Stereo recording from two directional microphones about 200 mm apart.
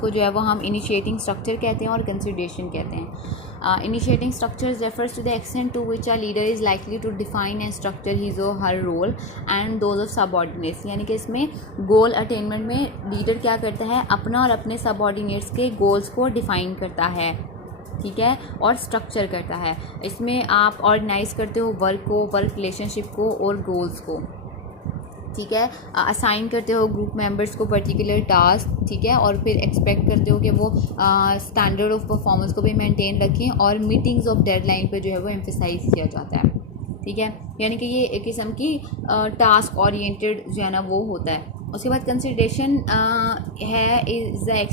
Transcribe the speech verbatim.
को जो है वो हम इनिशिएटिंग स्ट्रक्चर कहते हैं और कंसिडरेशन कहते हैं। Initiating structure refers to the extent to which a leader is likely to define and structure his और हर role and those of subordinates, यानी कि इसमें गोल अटेनमेंट में लीडर क्या करता है, अपना और अपने सबऑर्डिनेट्स के गोल्स को डिफाइन करता है, ठीक है, और स्ट्रक्चर करता है। इसमें आप ऑर्गेनाइज करते हो वर्क को, वर्क रिलेशनशिप को और गोल्स को, ठीक है, असाइन करते हो ग्रुप मेंबर्स को पर्टिकुलर टास्क, ठीक है, और फिर एक्सपेक्ट करते हो कि वो स्टैंडर्ड ऑफ परफॉर्मेंस को भी मेंटेन रखें और मीटिंग्स ऑफ डेडलाइन पे जो है वो एम्फेसाइज किया जाता है, ठीक है, यानी कि ये एक किस्म की टास्क ओरिएंटेड जो है ना वो होता है। उसके बाद कंसिडरेशन है इज़ द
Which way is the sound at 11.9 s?
25° left (ahead or behind).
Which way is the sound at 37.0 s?
35° left (ahead or behind).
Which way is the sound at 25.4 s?
20° left (ahead or behind).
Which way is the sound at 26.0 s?
30° left (ahead or behind).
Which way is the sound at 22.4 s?
30° left (ahead or behind).